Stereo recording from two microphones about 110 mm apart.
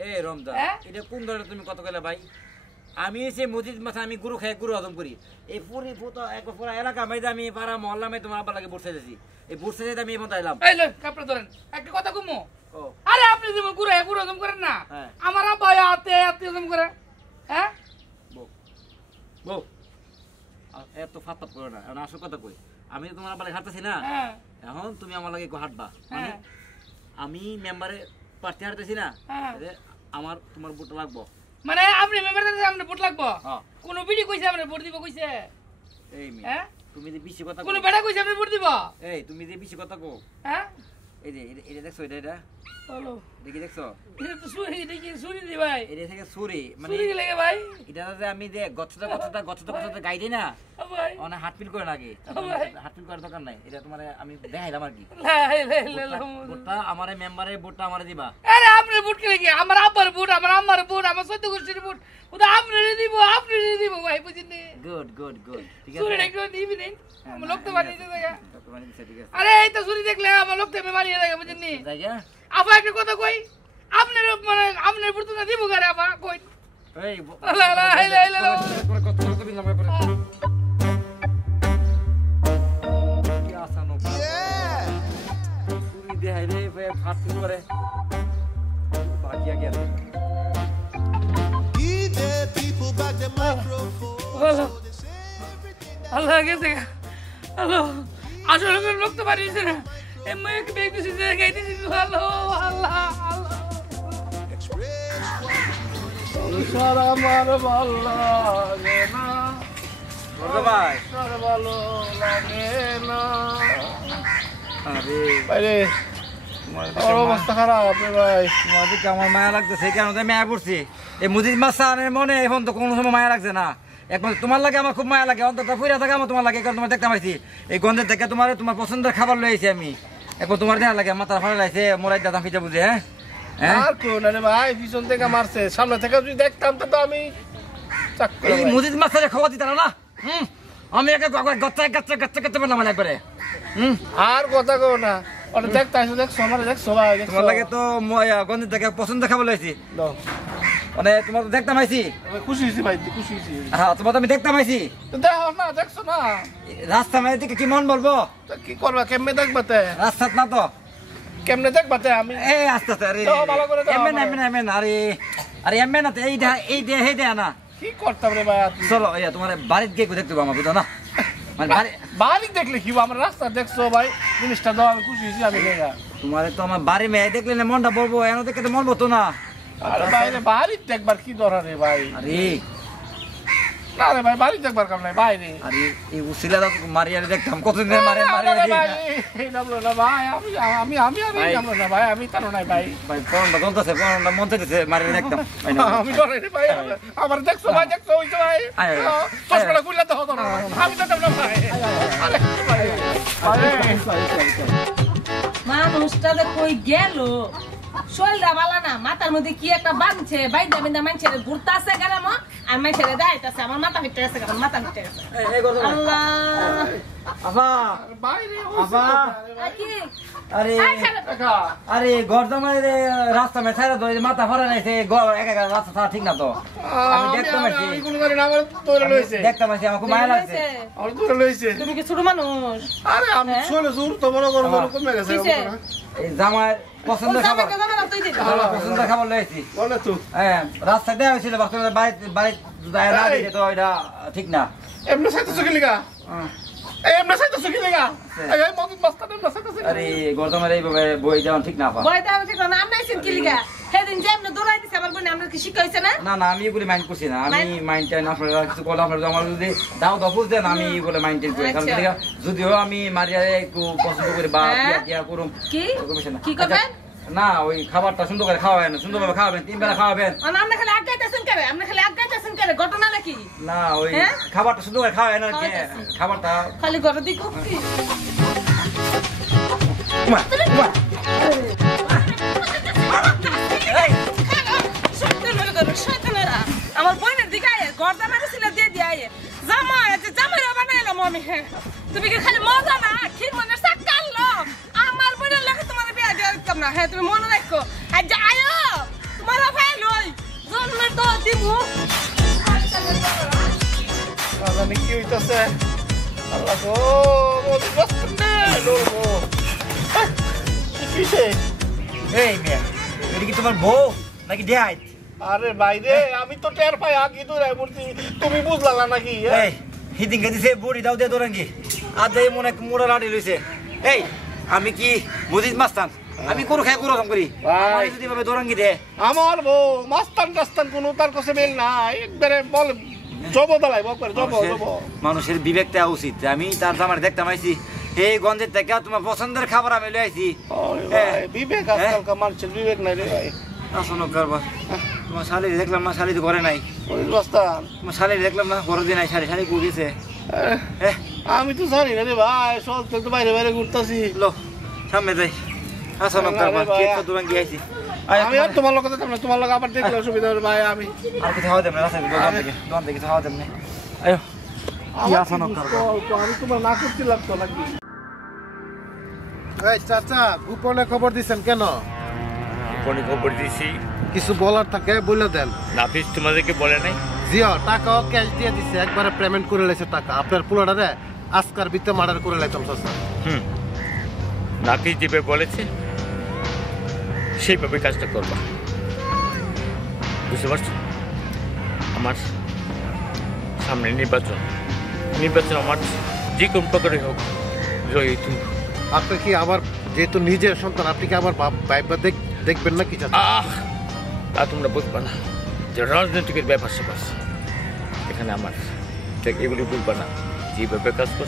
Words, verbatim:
এই রমজান এটা কোন ধরনের তুমি কত কইলা ভাই আমি এসে মসজিদ মাথা আমি গুরু খাই গুরু হজম করি এই পুরি পুতো এক পুরো এলাকা মাইদা আমি পাড়া মহল্লা মে তোমার আব্বা লাগে বসে যাচ্ছি এই বসে যাইতে আমি এমন আইলাম এই লই কাপড় ধরেন একটা কথা কমো ও আরে আপনি যেমন গুরু গুরু হজম করেন না আমার আব্বা আতে আতে হজম করে হ্যাঁ বউ বউ এত ফাতফাত করো না এখন আসল কথা কই আমি তোমার আব্বা লাগে হাঁটতেছি না এখন তুমি আমার লাগে হাঁটবা মানে আমি মেম্বারে পার্টি হাঁটতেছি না আমার তোমার ভোট লাগবো মানে আপনি মেম্বার দাদা আমরা ভোট লাগবো কোন বিডি কইছে আমরা ভোট দিব কইছে এই মি হ্যাঁ তুমি যে বেশি কথা কোন বেটা কইছে আমরা ভোট দিব এই তুমি যে বেশি কথা কও হ্যাঁ এই যে এটা দেখছো এটা এটা হ্যালো দেখি দেখছো এটা তো সুরি দেখি সুরি দি ভাই এটা থেকে সুরি মানে সুরি লাগে ভাই এটা যে আমি যে গছটা গছটা গছটা গছটা গাই দেই না ভাই ওনা হাত ফিল করে লাগে হাত ফিল করার দরকার নাই এটা তোমারে আমি দেখাইলাম আর কি ভোটটা আমারে মেম্বারে ভোটটা আমারে দিবা আরে আপনি ভোট কি লাগে আমার আব্বার ভোট আমার আম্মার ভোট আমার সৈয়দ গোষ্ঠীর ভোট ওটা আপনি দিব আপনি দিব ভাই বুঝিনি গুড গুড গুড ঠিক আছে সুরি একটু দিবি না আমি লোক তো বানিয়ে দেয়া আরে এই তো সুরি দেখলে আমার লোক তো আমি বানিয়ে দেয়া বুঝিনি জায়গা আপা একটা কথা কই আপনার মানে আপনার ভোট না দিব করে আপা কই এই লা লা লা লা করে কত কত দিন লাগে পরে কি আসানো তুমি দেখাই রে ফাট করে বাকিয়া গেল আল্লাহ গেছে হ্যালো আসলে লোক তো বাড়িছে না এমনি এক বেগ দিছি যে গাইতেছি হ্যালো আল্লাহ আল্লাহ সারা আমার ভালো লাগে না বড় ভাই সারা ভালো লাগে না আরে বাইরে অবস্থা খারাপ ভাই তোমাদের আমার মায়া লাগতেছে কেন মায়া পড়ছি এই মুজিদ মাসানের মনে এখন তো কোনো সময় মায়া লাগছে না একমাত্র তোমার লাগে আমার খুব মায়া লাগে অন্তত পুরা থাকে আমার তোমার লাগে কারণ তোমার দেখতে পাইছি এই গন্ধের থেকে তোমার তোমার পছন্দের খাবার লইছি আমি এখন তোমার দেখা লাগে মাথার ভালো লাগছে মোরাই দাদা ফিটা বুঝে হ্যাঁ আর কোন আরে ভাই পিছন থেকে মারছে সামনে থেকে যদি দেখতাম তো আমি এই মুজিদ মাসারে খাওয়া দিতাম না হুম আমি একা গচ্চা গচ্চা গচ্চা গচ্চা বললাম একবারে হুম আর কথা কও না ওটা দেখতে আইছো দেখ সোমার দেখ সবাই তোমার লাগে তো গন্ধের থেকে পছন্দের খাবার লইছি দাও মানে তোমার দেখতাম আইছি খুশি হইছি ভাই খুশি হইছি হ্যাঁ তোমার আমি দেখতাম আইছি তো দেখো না দেখছো না রাস্তা মানে দেখে কি মন বলবো তো কি করবা কেমনে দেখবাতে রাস্তা না তো কেমনে দেখবাতে আমি এই আস্তে আস্তে আরে তো ভালো করে দাও এমন এমন এমন আরে আরে এমন না এই দে এই দে এই দে না কি করতাম রে ভাই চলো এই তোমার বাড়িতে গিয়ে দেখতে পাবো বুঝো না মানে বাড়ি বাড়ি দেখলে কি আমরা রাস্তা দেখছো ভাই জিনিসটা দাও আমি খুশি হইছি আমি নেগা তোমারে তো আমার বাড়ি মে দেখলে না মনটা বলবো এনো দেখে তো মন বলতো না আরে ভাই রে বাড়িতে একবার কি দরকার রে ভাই আরে না রে ভাই বাড়িতে একবার কাম নাই ভাই রে আরে এই উসিলা তো মারিয়া দেখতাম কতদিন ধরে মারে মারে ভাই এই না বলো ভাই আমি আমি আমি আমি জানো না ভাই আমি জানো না ভাই ভাই কোনটা কোনটাছে কোনটা মন থেকে মারে দেখতাম আমি ডরে রে ভাই আমার দেখছো ভাই দেখছো ওই ভাই পাঁচটা গুলা তো হতো না আমি তো না ভাই আরে ভাই আরে মানুষটা কই গেল শোলদা বালা না মাথার মধ্যে কি একটা বাঁধছে বাইদা বিন্দা মানছেরে ঘুরতাছে গেলাম আর মানছেরে দাইতাছে আমার মাথা ফিটে গেছে আমার মাথা ফিটে গেছে আল্লাহ আফা বাইরে আপা अरे अरे घर तो मैले रास्ता में छाइरा तो माथा फरा नाइছে এক এক রাস্তা ছাড়া ঠিক না তো আমি দেখতে পাচ্ছি কোন করে না আমার তোরে লইছে দেখতে পাচ্ছি আমাকে মায়া লাগছে আর তোরে লইছে তুমি কি ছোট মানুষ আরে আমি ছোট জোর তো বড় করব কমে গেছে এই জামার পছন্দ খাবার পছন্দ খাবার লইছি বলে তো হ্যাঁ রাস্তা দেয়া হইছিল বাচ্চাদের বাড়ি বাড়ি যায় না দেখে তো এটা ঠিক না এমন সাইতে চকি লাগা এই এমন সাইতে চকি লাগা এই মত বস্তাতে না সাইতে আরে গর্দমারে এইভাবে বই যাওয়া ঠিক না পা বই দাও ঠিক না আমি নাইছেন কি লাগা সেদিন যে আপনি দৌড়াই দিছে আমার বোন আমরা কি শিখাইছে না না না আমি এগুলি মাইন্ড করছি না আমি মাইন্ডটা না আপনারা কিছু কল আপনারা আমার যদি দাও দফুজ দেন আমি এগুলো মাইন্ড করি কারণ দেখা যদিও আমি মারিয়া একটু পছন্দ করি বা দিয়া করুম কি কি করবেন না ওই খাবারটা সুন্দর করে খাওয়াবেন সুন্দরভাবে খাওয়াবেন তিন বেলা খাওয়াবেন আপনি খালি আগাইতেছেন কেন আপনি খালি আগাইতেছেন কেন ঘটনা নাকি না ওই খাবারটা সুন্দর করে খাওয়াবেন আর কি খাবারটা খালি ঘরে দি কুকি মা মা এই শয়তান মেরে গরু শয়তানেরা আমার বোনের দিকে আয় গর্দা মারছিল দিয়ে দিয়ে আয় জামা এত জামাইরা বানাইলাম আমি হ্যাঁ তুমি কি খালি মজা না খির মনে সাকালো আমার বোনের লাগে তোমার বিয়া দেওয়া দিতাম না হ্যাঁ তুমি মনে রাখো আজ যে আয়ো তোমার ভাই লই জন্মের তো দিমু আল্লাহ নি কি হইতাছে আল্লাহ গো বল বসনে লোগো কিসে এই মিয়া এটা কি তোমার বউ নাকি দেয়াই আরে ভাই রে আমি তো টের পাই আগি তো রাই বলছি তুমি বুঝলা না নাকি এই হিদিন গদিছে বড়ি দাও দে দরঙ্গি আজ এই মনে মোড়া লাড়ি লইছে এই আমি কি মুজিদ মাস্তান আমি কোন খাই কোন রকম করি ভাই যদি ভাবে দরঙ্গি দে আমার বউ মাস্তান কাস্তান কোন তার কাছে মেল না একবারে বল জব দালাই বক করে জব জব মানুষের বিবেকটা উচিত আমি তার জামার দেখতে মাইছি এই গন্ধের থেকে তোমার পছন্দের খাবার আমি লই আইছি ভাই বিবেক আজকাল মানুষের বিবেক নাই রে ভাই আসনো করবা তোমার শালি দেখলাম না শালি তো ঘরে নাই ওই রাস্তান তোমার শালি দেখলাম না ঘরে দি নাই শালি শালি কই গেছে আমি তো জানি না রে ভাই সব তো বাইরে বাইরে ঘুরতাছি লো সামনে যাই আসনো করবা কে তো দুবান গিয়েছি আমি আর তোমার লগে যেতাম না তোমার লগে আবার দেখলে অসুবিধা হবে ভাই আমি আর কিছু খাওয়া দেব না রাস্তা দোকান থেকে দোকান থেকে খাওয়া দেব না আয়ো কি আসনো করবা আমি তোমার না করতে লাগতো নাকি এই চাচা গোপনে খবর দিবেন কেন গোপনে খবর দিছি কিছু বলার থাকে বলে দেন নাফিস তোমাদেরকে বলে নাই জিও টাকা ক্যাশ দিয়ে দিছে একবারে পেমেন্ট করে লাইছে টাকা আপনার পুরোটারে আজকার ভিতরে মার্ডার করে লাইতাম চাচা হুম নাফিস দিবে বলেছে সেইভাবে কাজটা করবা বুঝতে পারছো আমার সামনে নির্বাচন নির্বাচন আমার যে কোন প্রকারে হোক জয়ী আপনি কি আবার যেহেতু নিজের সন্তান আপনি কি আবার ভাইবা দেখবেন না কি তা তোমরা বুঝবা না যে রাজনৈতিকের ব্যাপার স্যাপার এখানে আমার এগুলি বুঝবা না যেভাবে কাজ করছে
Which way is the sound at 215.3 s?
45° right (ahead or behind).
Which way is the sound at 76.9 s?
10° right (ahead or behind).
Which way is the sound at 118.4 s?
40° left (ahead or behind).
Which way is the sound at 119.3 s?
10° right (ahead or behind).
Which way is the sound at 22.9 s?
10° right (ahead or behind).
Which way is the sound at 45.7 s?
5° right (ahead or behind).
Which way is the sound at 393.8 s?
5° left (ahead or behind).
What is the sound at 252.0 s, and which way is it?
A woman's voice, 10° left (ahead or behind).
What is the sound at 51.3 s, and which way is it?
Speech, 10° right (ahead or behind).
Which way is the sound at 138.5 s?
10° right (ahead or behind).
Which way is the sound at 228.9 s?
5° right (ahead or behind).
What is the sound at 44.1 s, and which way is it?
A man's voice, 5° left (ahead or behind).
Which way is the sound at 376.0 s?
5° left (ahead or behind).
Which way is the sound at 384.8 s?
Centre (ahead or behind).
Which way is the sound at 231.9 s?
5° left (ahead or behind).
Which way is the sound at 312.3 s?
Centre (ahead or behind).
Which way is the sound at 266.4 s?
5° left (ahead or behind).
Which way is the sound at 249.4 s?
20° right (ahead or behind).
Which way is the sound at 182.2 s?
5° right (ahead or behind).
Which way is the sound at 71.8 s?
10° right (ahead or behind).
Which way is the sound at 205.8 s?
Centre (ahead or behind).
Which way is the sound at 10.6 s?
Centre (ahead or behind).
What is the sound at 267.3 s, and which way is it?
A woman's voice, 10° right (ahead or behind).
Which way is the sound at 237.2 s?
5° left (ahead or behind).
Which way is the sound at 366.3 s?
35° right (ahead or behind).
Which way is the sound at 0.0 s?
10° right (ahead or behind).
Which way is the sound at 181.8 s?
25° right (ahead or behind).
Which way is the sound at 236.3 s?
10° right (ahead or behind).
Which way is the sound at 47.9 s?
15° right (ahead or behind).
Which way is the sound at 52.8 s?
10° right (ahead or behind).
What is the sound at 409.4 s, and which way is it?
Speech, 5° left (ahead or behind).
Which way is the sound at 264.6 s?
5° left (ahead or behind).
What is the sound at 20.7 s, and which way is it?
A man's voice, 10° right (ahead or behind).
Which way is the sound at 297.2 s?
5° left (ahead or behind).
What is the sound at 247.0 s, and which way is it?
Speech, 5° right (ahead or behind).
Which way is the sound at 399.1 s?
10° right (ahead or behind).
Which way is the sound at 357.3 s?
10° left (ahead or behind).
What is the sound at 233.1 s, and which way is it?
Speech, 5° right (ahead or behind).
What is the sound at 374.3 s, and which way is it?
Speech, 10° right (ahead or behind).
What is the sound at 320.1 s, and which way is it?
A man's voice, centre (ahead or behind).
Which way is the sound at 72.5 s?
5° left (ahead or behind).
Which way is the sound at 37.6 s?
Centre (ahead or behind).